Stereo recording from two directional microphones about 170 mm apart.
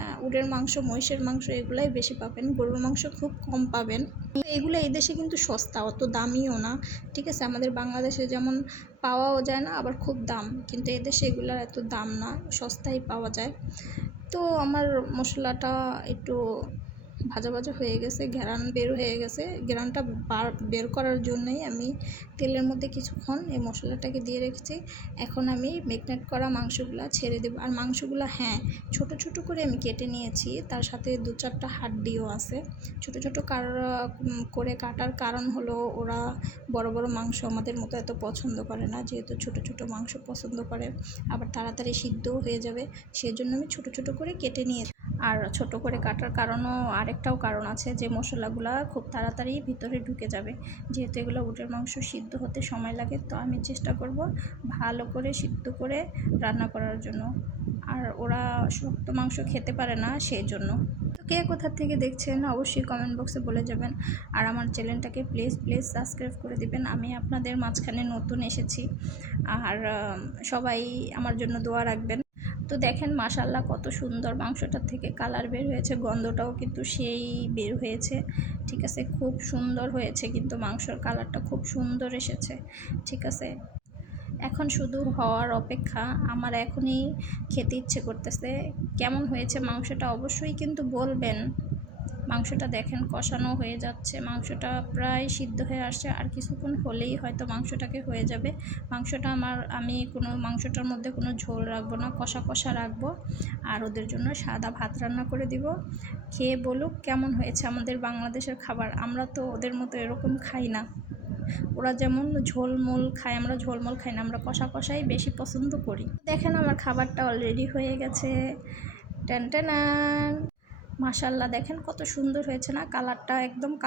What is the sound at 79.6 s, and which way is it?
A woman's voice, 10° right (ahead or behind).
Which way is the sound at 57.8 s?
20° right (ahead or behind).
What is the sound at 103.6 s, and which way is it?
A woman's voice, 15° right (ahead or behind).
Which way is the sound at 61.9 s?
15° right (ahead or behind).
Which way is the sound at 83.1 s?
15° right (ahead or behind).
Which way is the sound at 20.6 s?
15° right (ahead or behind).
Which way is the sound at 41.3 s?
15° right (ahead or behind).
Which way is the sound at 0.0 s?
15° right (ahead or behind).